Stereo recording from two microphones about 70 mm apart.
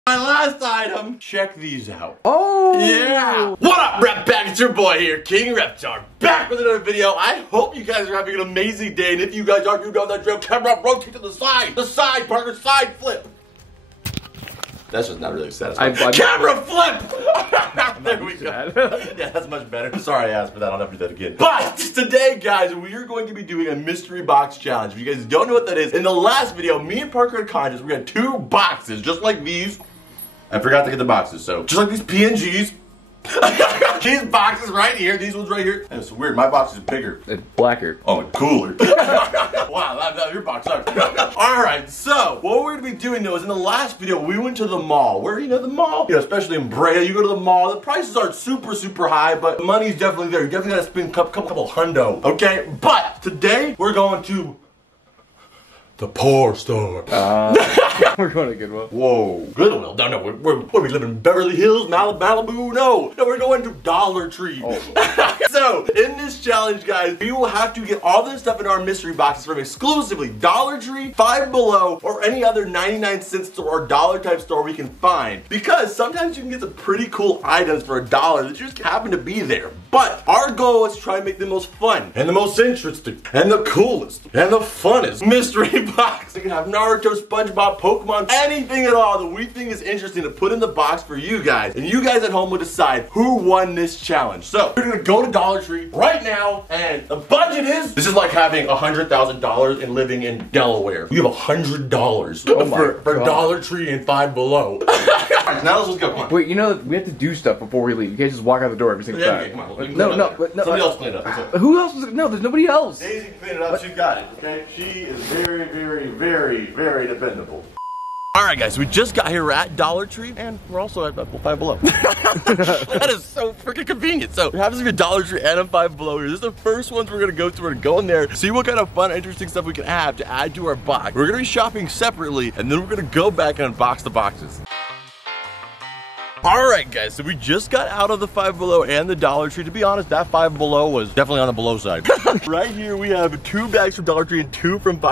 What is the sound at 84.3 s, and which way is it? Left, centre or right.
Speech, centre.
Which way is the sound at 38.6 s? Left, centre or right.
Left.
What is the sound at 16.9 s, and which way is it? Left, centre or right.
Speech, right.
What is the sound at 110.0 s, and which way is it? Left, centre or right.
Speech, left.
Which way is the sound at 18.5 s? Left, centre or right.
Left.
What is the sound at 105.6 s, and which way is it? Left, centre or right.
Speech, left.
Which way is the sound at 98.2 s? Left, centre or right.
Left.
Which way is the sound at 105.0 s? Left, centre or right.
Centre.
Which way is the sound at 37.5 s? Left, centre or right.
Left.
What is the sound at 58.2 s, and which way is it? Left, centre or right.
Speech, left.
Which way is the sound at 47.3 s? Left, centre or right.
Left.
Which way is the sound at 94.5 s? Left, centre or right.
Centre.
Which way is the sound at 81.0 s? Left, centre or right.
Centre.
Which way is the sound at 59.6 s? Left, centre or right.
Left.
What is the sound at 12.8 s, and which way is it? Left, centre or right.
Speech, left.